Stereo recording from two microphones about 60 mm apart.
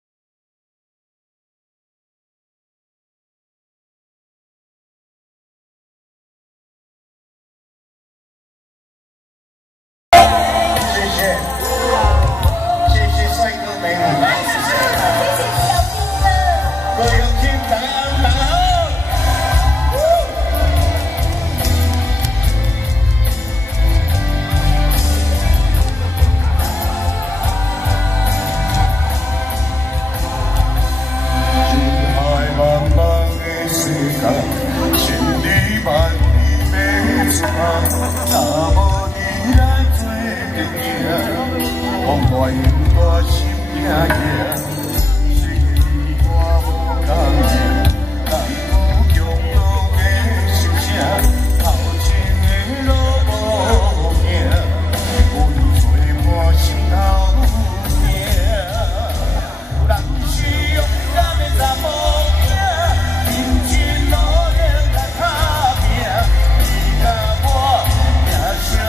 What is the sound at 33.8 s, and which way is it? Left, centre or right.
Music, centre.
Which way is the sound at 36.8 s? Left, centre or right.
Left.